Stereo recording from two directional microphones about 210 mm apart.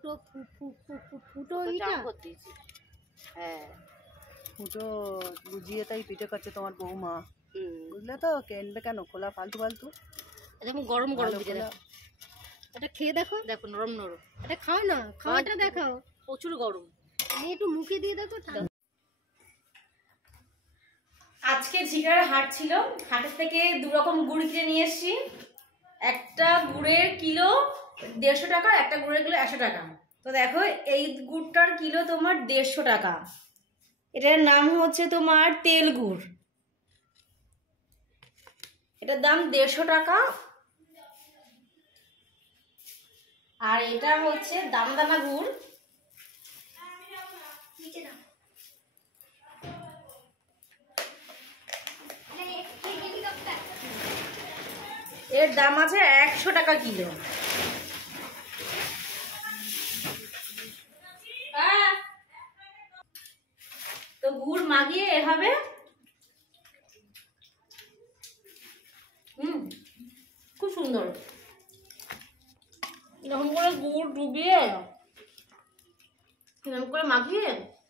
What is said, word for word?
তো ফুটো ইটা করতেছি। হ্যাঁ ফুটো বুঝিয়ে তাই পিঠে করছে তোমার বৌমা, বুঝলে তো? কেনবে কেন খোলা ফালতু ফালতু? দেখো গরম গরম পিঠে, এটা খেয়ে দেখো, দেখো নরম নরম। এটা খাও না, খাওয়াটা দেখাও, প্রচুর গরম। একটু মুখে দিয়ে দেখো। আজকে ঝিগড়ার হাট ছিল, হাটের থেকে দু রকম গুড় কিনে নিয়ে এসেছি। একটা গুড়ের কিলো দেড়শো টাকা, একটা গুড়ের কিলো একশো টাকা। তো দেখো এই গুড়টার কিলো তোমার দেড়শো টাকা। এটার নাম হচ্ছে তোমার তেল গুড়, এটার দাম দেড়শো টাকা। আর এটা হচ্ছে দামদানা গুড়, এর দাম আছে একশো টাকা কিলো। তো গুড় মাখিয়ে এভাবে হুম খুব সুন্দর এরকম করে গুড় ডুবিয়ে এরকম করে মাখিয়ে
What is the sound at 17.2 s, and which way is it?
Dishes, 15° left (ahead or behind).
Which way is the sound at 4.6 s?
25° left (ahead or behind).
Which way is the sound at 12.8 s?
35° right (ahead or behind).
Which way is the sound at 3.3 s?
10° right (ahead or behind).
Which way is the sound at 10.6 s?
35° right (ahead or behind).